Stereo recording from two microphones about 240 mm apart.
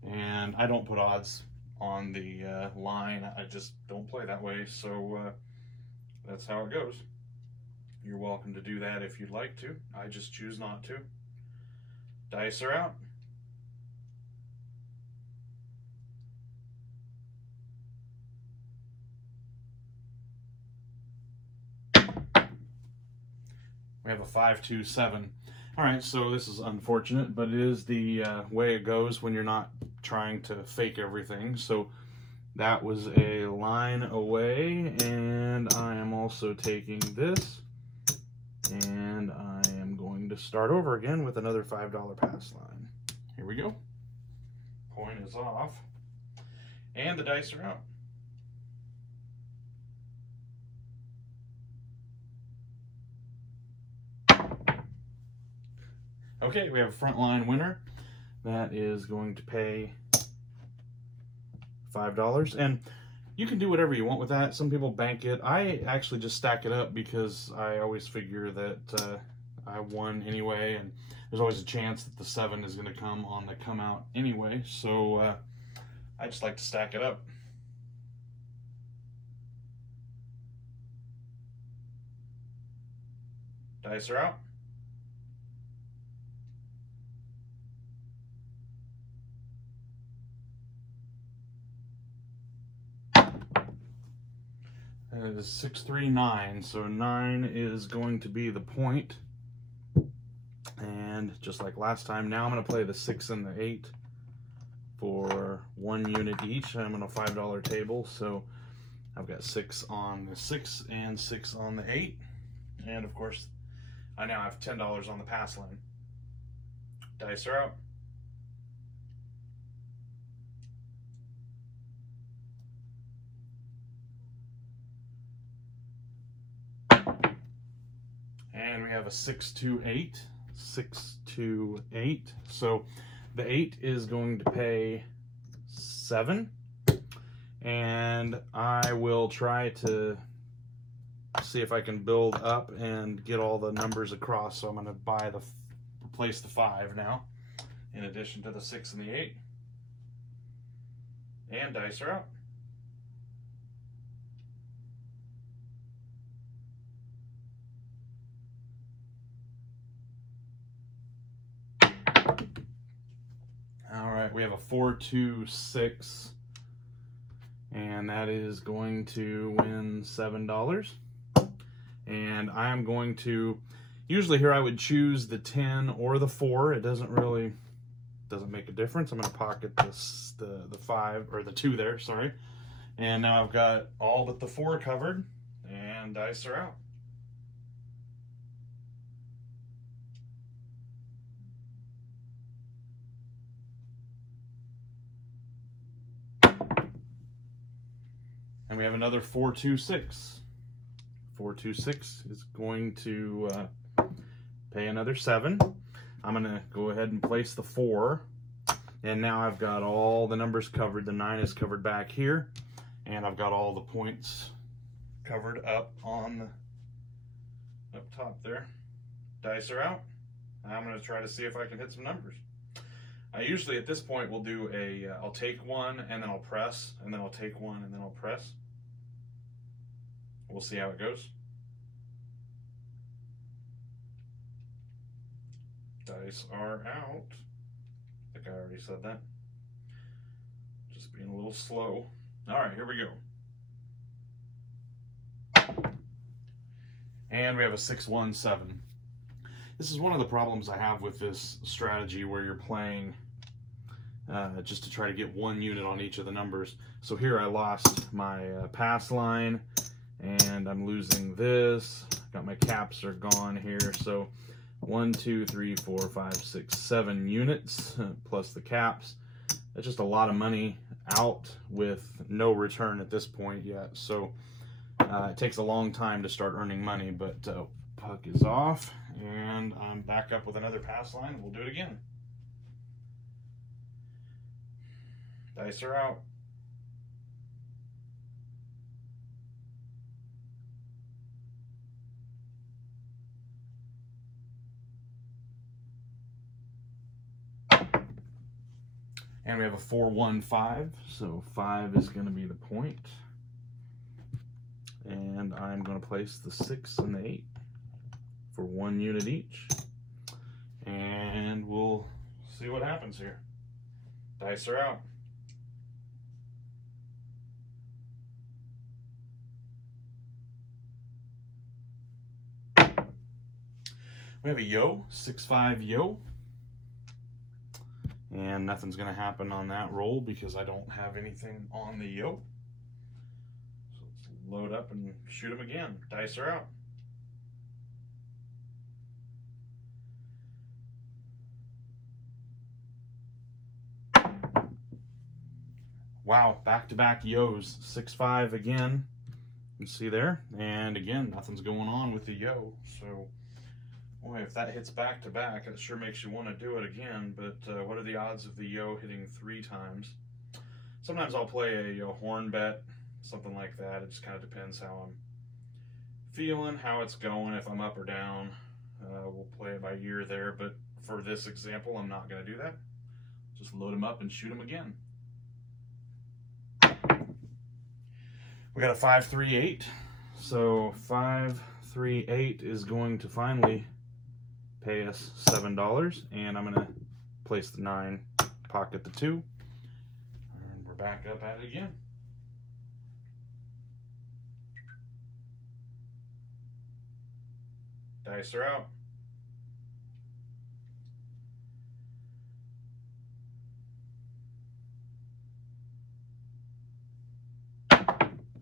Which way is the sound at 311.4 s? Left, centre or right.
Right.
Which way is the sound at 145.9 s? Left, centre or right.
Right.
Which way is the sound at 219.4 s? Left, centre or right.
Centre.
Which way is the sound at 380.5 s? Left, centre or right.
Centre.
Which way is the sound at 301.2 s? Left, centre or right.
Centre.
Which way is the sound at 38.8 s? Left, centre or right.
Centre.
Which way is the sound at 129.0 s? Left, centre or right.
Right.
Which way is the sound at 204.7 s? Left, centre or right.
Centre.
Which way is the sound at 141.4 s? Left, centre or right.
Centre.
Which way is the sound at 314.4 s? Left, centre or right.
Centre.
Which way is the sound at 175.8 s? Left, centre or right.
Centre.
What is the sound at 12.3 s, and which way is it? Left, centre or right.
Speech, centre.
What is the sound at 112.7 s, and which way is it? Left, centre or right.
Speech, centre.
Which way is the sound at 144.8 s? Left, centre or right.
Centre.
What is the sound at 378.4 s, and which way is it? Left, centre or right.
Speech, centre.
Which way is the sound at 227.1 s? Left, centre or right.
Centre.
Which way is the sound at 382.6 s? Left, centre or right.
Centre.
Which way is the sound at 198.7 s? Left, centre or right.
Right.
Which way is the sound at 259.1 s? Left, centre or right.
Centre.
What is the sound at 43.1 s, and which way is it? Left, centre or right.
Computer keyboard, centre.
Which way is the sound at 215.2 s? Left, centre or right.
Centre.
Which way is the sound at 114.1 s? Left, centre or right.
Centre.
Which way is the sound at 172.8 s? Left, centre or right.
Centre.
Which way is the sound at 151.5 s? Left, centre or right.
Centre.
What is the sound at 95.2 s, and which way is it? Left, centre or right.
Speech, right.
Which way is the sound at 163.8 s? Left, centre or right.
Centre.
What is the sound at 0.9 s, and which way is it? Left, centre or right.
Speech, right.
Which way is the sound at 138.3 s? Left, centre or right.
Centre.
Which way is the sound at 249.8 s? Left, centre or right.
Right.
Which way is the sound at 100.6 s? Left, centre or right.
Centre.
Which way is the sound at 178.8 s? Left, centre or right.
Centre.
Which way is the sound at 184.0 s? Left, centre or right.
Centre.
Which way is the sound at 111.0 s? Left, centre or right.
Right.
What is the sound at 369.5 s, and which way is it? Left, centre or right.
Speech, centre.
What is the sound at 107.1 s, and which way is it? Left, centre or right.
Speech, centre.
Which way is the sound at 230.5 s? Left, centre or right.
Centre.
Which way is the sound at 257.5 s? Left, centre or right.
Centre.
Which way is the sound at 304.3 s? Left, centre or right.
Centre.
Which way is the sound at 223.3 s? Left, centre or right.
Centre.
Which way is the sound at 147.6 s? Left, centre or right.
Centre.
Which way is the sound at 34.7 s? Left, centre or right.
Centre.